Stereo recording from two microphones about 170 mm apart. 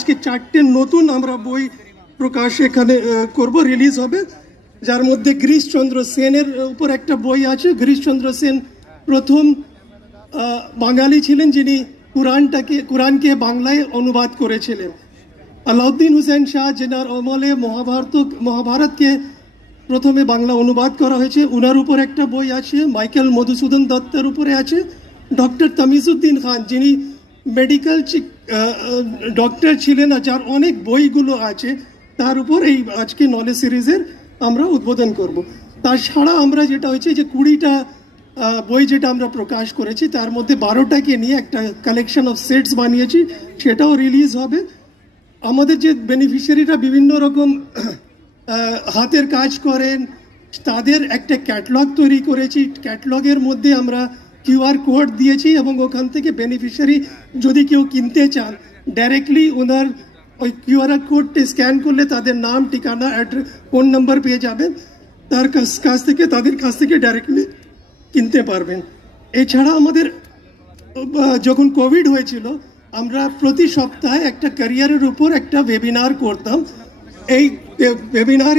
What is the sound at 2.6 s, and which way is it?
Speech, 20° left (ahead or behind).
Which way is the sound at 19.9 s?
50° left (ahead or behind).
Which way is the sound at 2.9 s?
45° left (ahead or behind).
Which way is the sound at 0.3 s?
45° left (ahead or behind).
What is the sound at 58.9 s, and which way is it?
A man's voice, 50° left (ahead or behind).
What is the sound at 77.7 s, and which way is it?
A man's voice, 50° left (ahead or behind).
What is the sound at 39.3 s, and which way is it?
Speech, 50° left (ahead or behind).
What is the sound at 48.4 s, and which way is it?
Speech, 50° left (ahead or behind).